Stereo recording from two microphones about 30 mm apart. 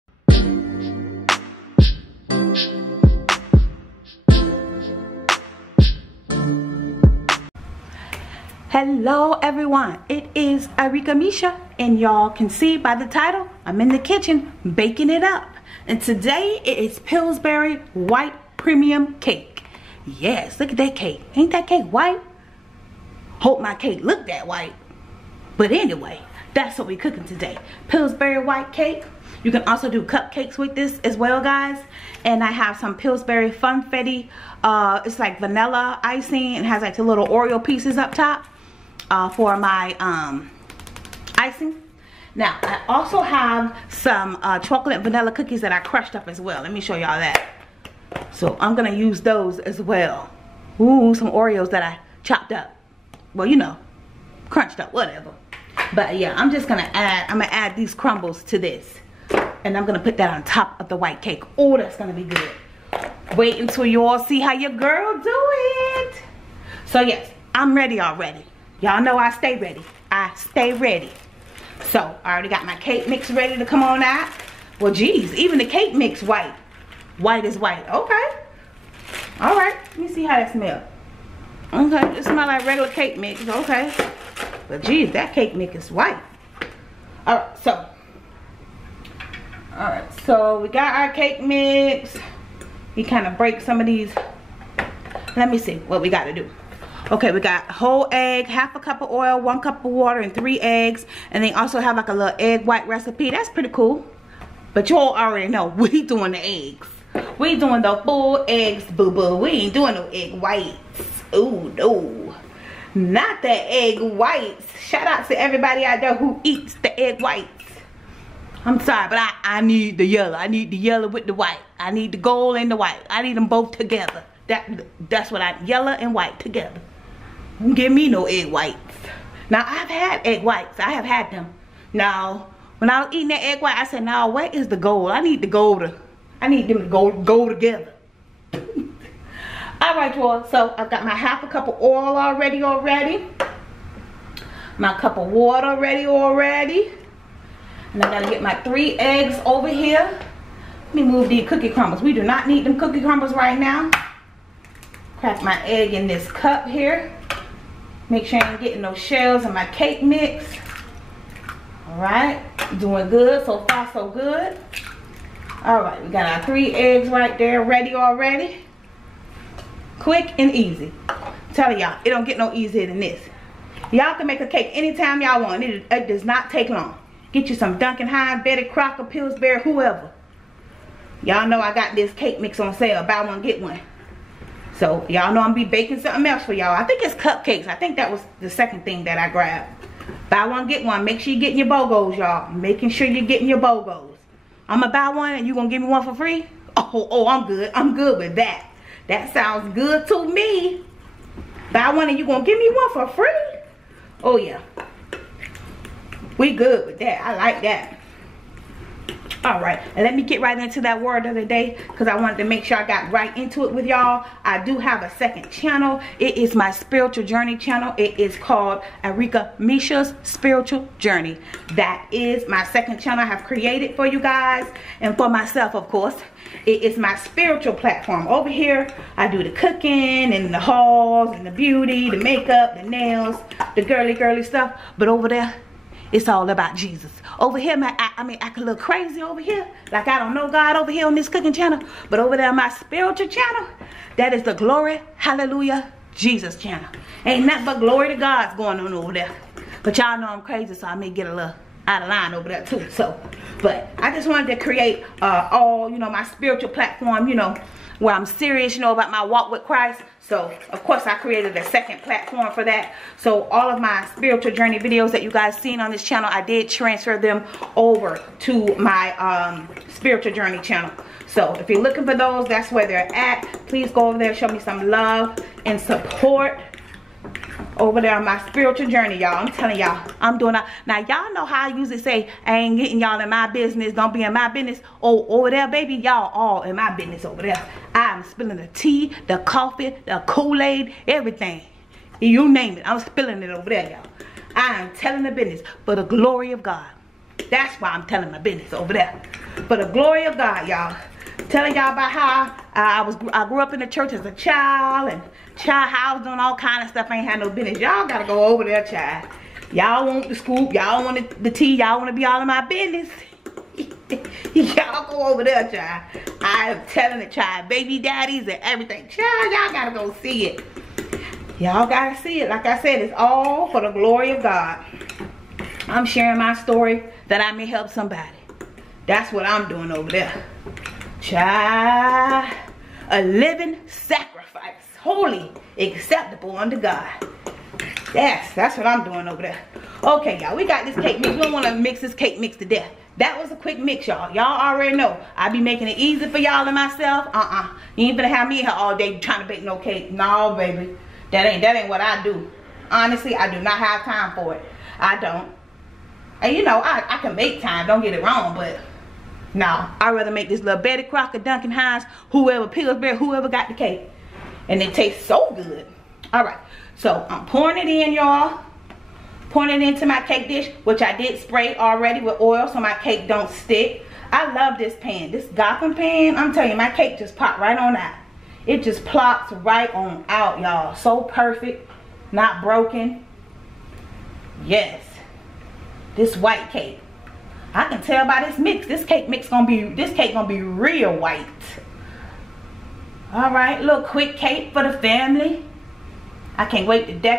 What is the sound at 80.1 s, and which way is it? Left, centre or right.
Speech, centre.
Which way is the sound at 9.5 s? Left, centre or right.
Right.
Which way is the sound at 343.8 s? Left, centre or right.
Right.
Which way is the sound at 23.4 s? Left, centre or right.
Right.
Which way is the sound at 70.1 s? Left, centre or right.
Centre.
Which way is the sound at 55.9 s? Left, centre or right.
Centre.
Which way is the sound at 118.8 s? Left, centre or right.
Right.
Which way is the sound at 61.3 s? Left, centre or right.
Centre.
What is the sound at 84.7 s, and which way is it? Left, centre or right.
Speech, centre.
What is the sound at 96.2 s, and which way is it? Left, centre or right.
Speech, centre.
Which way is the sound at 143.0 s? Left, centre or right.
Centre.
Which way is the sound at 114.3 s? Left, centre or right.
Centre.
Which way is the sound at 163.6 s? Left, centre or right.
Centre.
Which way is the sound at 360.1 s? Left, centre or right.
Right.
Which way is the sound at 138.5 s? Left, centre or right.
Centre.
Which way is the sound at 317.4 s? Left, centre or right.
Right.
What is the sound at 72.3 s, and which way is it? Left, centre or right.
A woman's voice, centre.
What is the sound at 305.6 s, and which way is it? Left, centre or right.
A woman's voice, right.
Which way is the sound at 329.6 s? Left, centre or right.
Centre.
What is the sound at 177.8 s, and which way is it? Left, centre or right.
A woman's voice, centre.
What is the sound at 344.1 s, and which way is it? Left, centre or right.
Speech, centre.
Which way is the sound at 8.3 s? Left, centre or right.
Right.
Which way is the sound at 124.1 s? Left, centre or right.
Right.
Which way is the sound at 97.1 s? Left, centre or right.
Right.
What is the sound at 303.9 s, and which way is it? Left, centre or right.
A woman's voice, right.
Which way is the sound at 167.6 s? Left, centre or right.
Centre.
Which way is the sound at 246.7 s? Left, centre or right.
Centre.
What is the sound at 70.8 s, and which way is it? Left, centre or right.
Speech, right.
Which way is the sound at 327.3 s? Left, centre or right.
Right.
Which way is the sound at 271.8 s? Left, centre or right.
Centre.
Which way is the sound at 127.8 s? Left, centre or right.
Right.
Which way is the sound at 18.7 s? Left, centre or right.
Right.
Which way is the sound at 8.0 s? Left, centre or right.
Centre.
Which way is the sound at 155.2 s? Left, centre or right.
Centre.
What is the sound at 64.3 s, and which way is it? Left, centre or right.
Speech, right.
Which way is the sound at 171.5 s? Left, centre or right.
Centre.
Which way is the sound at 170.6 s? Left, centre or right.
Centre.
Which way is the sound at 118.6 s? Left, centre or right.
Centre.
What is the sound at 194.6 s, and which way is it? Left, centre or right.
A man's voice, right.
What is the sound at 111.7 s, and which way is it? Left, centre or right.
Speech, centre.